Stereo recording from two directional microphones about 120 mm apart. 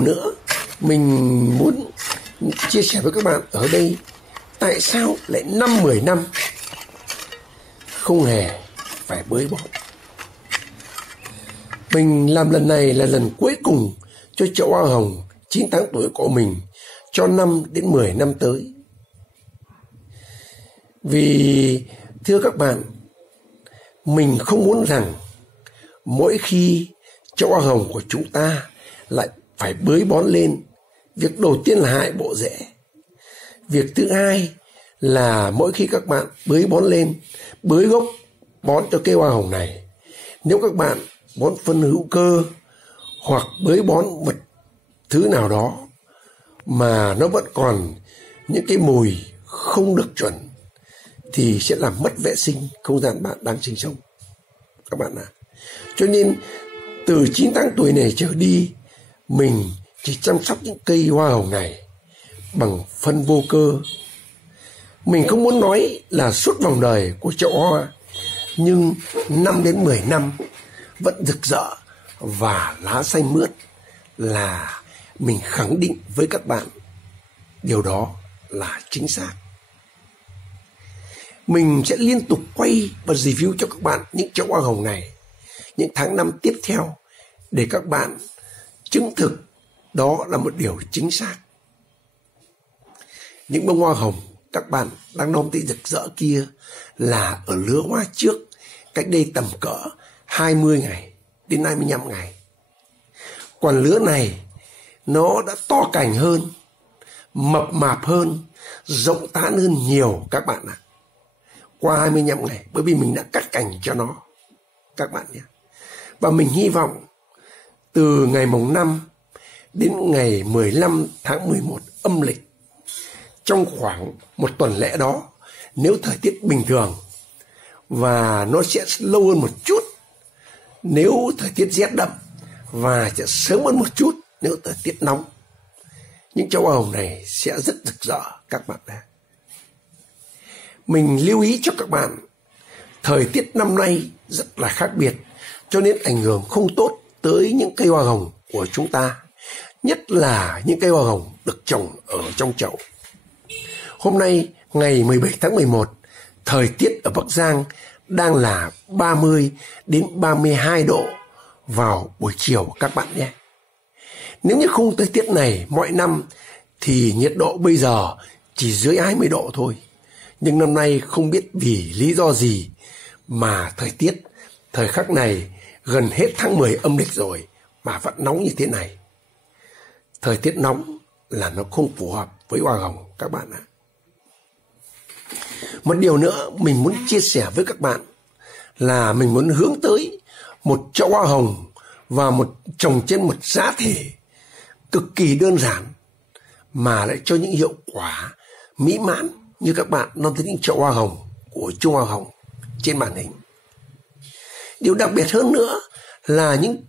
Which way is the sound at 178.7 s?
15° right (ahead or behind).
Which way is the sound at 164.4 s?
15° left (ahead or behind).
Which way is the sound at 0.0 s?
5° left (ahead or behind).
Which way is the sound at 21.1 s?
10° left (ahead or behind).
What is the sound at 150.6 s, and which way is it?
Speech, 15° left (ahead or behind).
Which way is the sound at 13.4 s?
20° left (ahead or behind).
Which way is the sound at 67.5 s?
5° left (ahead or behind).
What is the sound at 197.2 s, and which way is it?
Speech, 10° left (ahead or behind).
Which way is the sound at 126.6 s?
25° right (ahead or behind).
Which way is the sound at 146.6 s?
20° left (ahead or behind).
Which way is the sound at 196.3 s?
Centre (ahead or behind).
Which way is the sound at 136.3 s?
10° right (ahead or behind).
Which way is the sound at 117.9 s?
15° right (ahead or behind).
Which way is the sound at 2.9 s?
10° left (ahead or behind).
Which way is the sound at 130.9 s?
10° right (ahead or behind).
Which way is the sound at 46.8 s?
5° left (ahead or behind).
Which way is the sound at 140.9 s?
10° right (ahead or behind).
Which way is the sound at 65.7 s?
15° left (ahead or behind).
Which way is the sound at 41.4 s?
20° left (ahead or behind).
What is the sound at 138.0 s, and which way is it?
Speech, 15° right (ahead or behind).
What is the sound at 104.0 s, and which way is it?
Speech, 15° right (ahead or behind).